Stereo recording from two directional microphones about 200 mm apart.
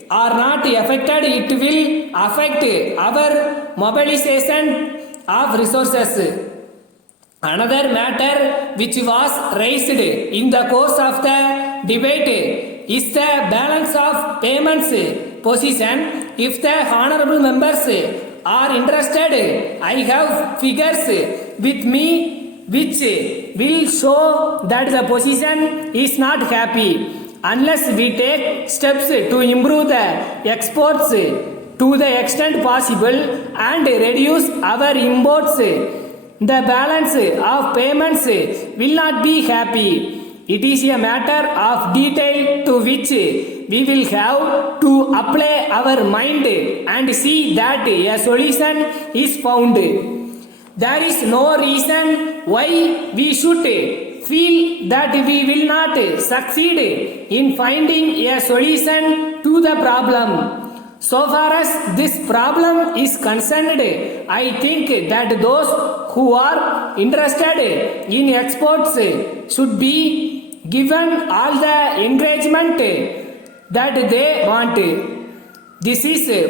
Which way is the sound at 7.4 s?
30° left (ahead or behind).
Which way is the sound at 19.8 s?
25° left (ahead or behind).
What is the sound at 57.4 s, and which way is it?
A woman's voice, 15° left (ahead or behind).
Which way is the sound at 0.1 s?
25° left (ahead or behind).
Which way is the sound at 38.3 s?
15° left (ahead or behind).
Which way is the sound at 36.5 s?
15° left (ahead or behind).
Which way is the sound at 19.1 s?
25° left (ahead or behind).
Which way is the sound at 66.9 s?
15° left (ahead or behind).